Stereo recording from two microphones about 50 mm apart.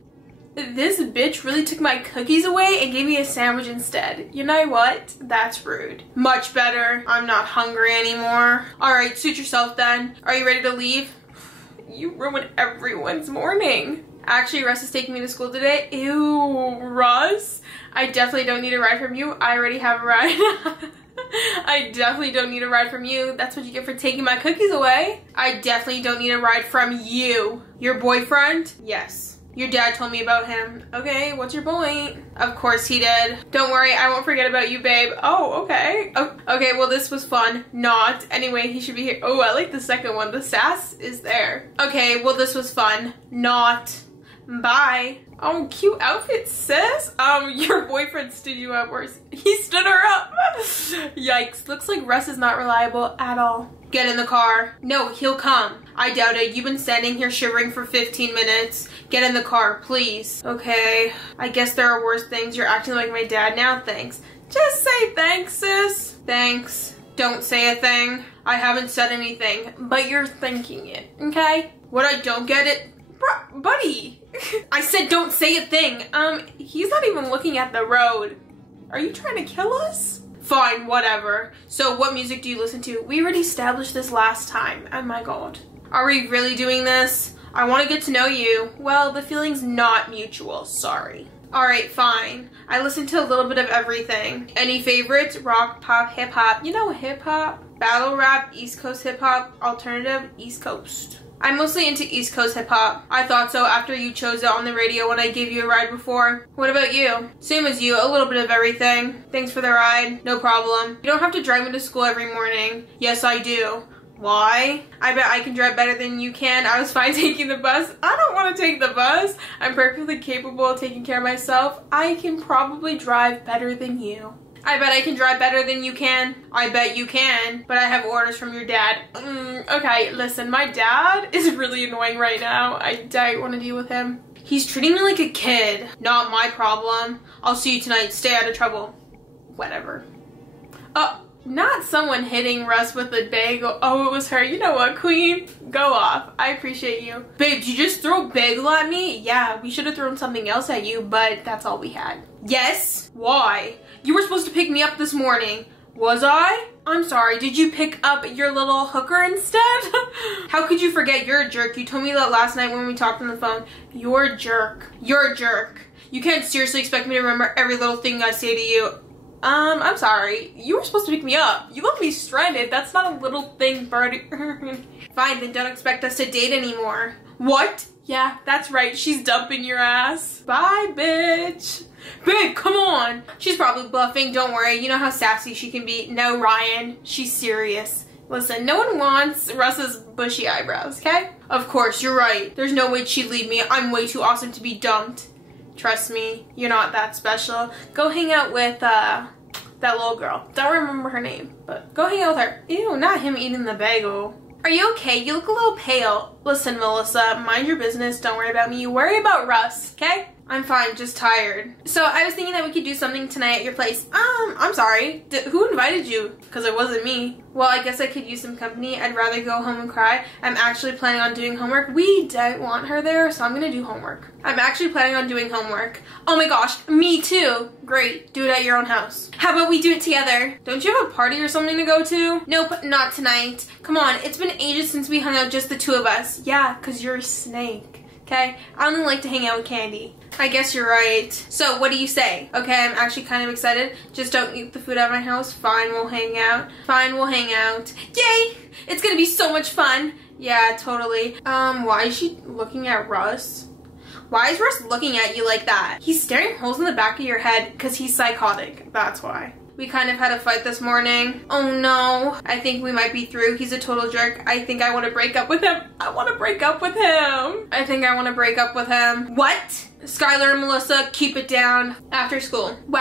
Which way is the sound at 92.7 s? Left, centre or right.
Right.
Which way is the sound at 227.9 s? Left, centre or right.
Centre.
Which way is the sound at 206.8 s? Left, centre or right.
Centre.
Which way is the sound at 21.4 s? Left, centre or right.
Right.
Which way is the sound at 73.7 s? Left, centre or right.
Centre.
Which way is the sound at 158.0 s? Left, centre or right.
Centre.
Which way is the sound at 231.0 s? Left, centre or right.
Centre.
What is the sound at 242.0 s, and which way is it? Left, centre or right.
A woman's voice, centre.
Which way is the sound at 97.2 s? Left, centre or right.
Right.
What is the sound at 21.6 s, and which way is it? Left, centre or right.
A woman's voice, centre.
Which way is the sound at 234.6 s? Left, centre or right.
Centre.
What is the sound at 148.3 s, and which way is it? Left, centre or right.
A woman's voice, right.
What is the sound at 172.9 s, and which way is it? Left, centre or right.
Speech, centre.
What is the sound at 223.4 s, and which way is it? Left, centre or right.
A woman's voice, right.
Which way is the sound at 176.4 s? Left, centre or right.
Right.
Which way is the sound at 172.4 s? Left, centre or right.
Right.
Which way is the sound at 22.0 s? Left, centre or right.
Right.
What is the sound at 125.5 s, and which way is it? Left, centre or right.
A woman's voice, right.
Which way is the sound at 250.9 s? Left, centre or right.
Centre.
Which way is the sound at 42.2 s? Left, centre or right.
Centre.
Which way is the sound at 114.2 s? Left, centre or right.
Centre.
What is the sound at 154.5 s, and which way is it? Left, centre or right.
A woman's voice, centre.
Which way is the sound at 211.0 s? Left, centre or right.
Centre.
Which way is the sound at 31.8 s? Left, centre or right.
Centre.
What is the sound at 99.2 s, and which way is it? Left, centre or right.
A woman's voice, centre.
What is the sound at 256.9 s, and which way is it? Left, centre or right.
A woman's voice, right.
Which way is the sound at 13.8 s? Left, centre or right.
Centre.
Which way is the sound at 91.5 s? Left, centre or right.
Centre.